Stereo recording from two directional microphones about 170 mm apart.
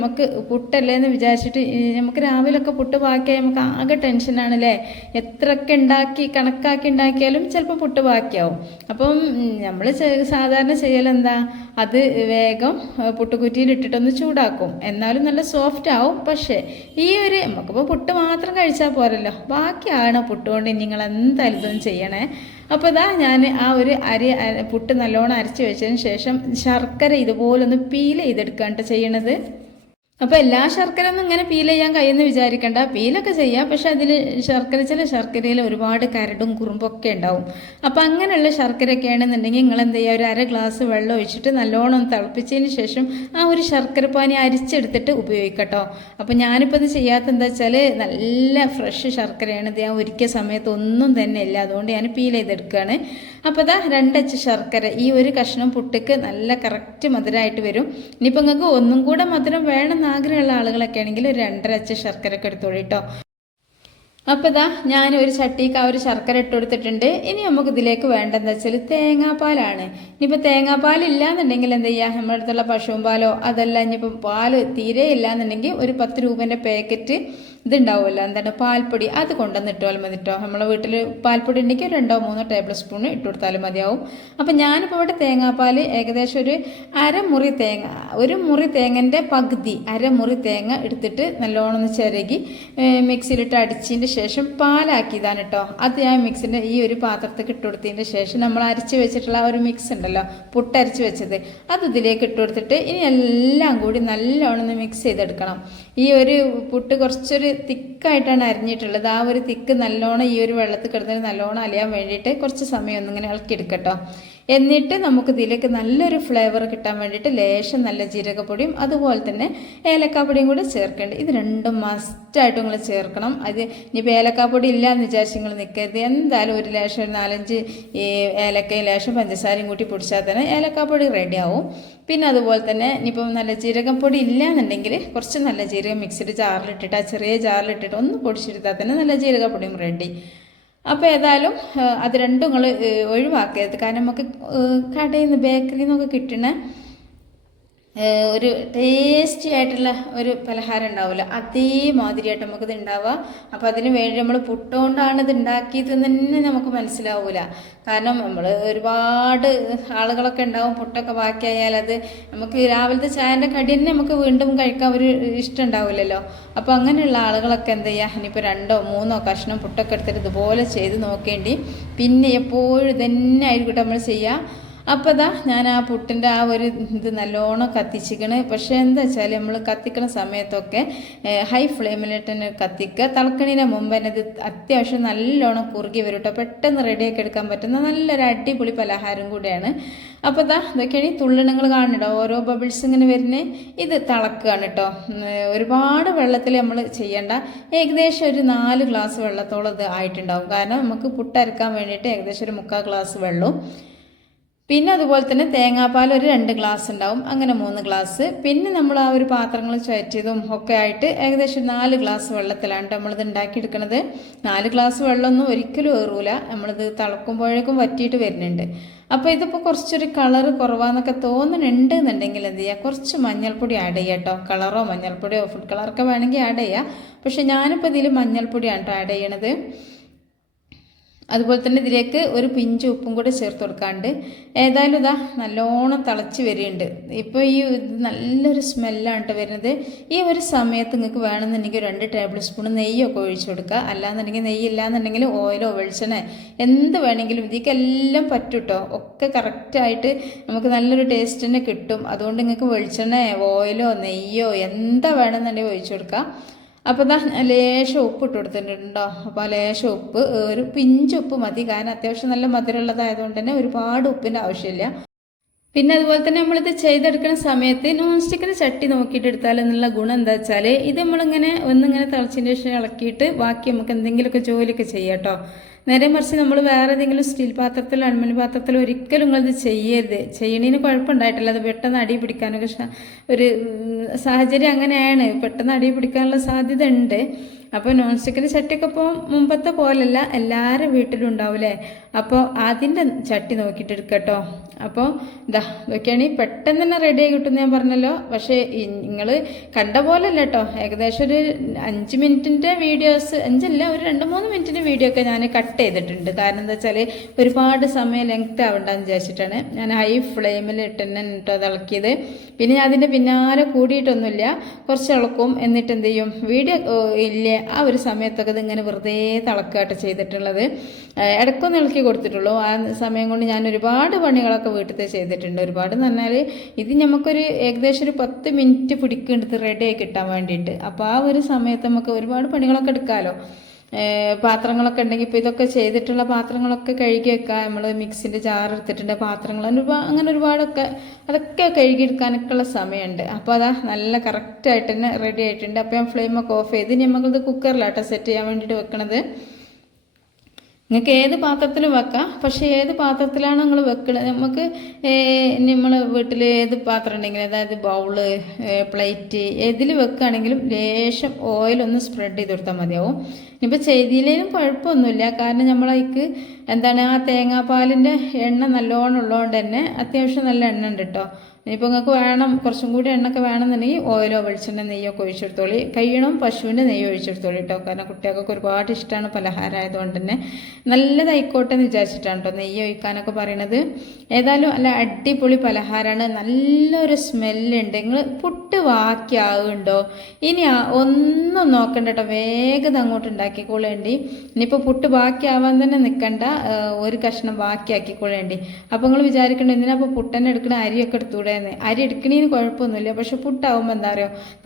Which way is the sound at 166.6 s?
30° left (ahead or behind).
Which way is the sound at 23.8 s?
40° left (ahead or behind).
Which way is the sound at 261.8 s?
30° left (ahead or behind).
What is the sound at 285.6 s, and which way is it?
A woman's voice, 40° left (ahead or behind).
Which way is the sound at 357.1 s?
30° left (ahead or behind).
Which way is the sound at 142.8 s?
30° left (ahead or behind).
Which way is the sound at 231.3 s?
30° left (ahead or behind).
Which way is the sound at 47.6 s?
40° left (ahead or behind).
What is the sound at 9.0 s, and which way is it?
Speech, 30° left (ahead or behind).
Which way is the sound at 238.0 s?
30° left (ahead or behind).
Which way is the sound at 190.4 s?
30° left (ahead or behind).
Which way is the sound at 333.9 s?
30° left (ahead or behind).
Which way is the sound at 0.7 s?
40° left (ahead or behind).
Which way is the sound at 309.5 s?
35° left (ahead or behind).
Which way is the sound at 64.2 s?
30° left (ahead or behind).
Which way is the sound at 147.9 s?
35° left (ahead or behind).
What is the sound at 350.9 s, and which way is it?
A woman's voice, 35° left (ahead or behind).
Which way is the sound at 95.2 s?
30° left (ahead or behind).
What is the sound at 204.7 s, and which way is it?
A woman's voice, 30° left (ahead or behind).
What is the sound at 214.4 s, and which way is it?
A woman's voice, 30° left (ahead or behind).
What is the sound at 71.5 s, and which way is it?
A woman's voice, 30° left (ahead or behind).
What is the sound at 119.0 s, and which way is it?
A woman's voice, 30° left (ahead or behind).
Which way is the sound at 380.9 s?
30° left (ahead or behind).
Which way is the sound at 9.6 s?
40° left (ahead or behind).